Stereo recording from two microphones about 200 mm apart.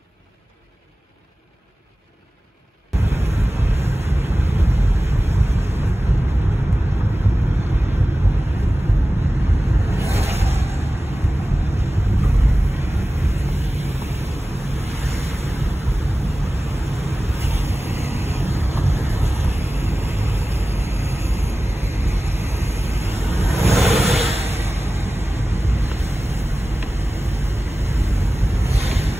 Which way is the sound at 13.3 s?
30° right (ahead or behind).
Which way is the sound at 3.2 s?
30° right (ahead or behind).